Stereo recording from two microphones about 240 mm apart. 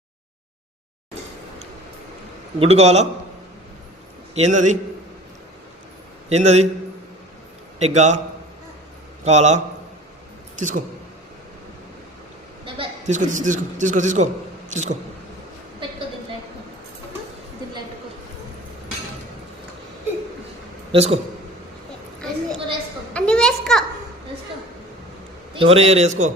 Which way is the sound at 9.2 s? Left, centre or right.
Right.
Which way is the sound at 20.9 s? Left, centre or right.
Right.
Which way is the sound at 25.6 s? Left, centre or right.
Right.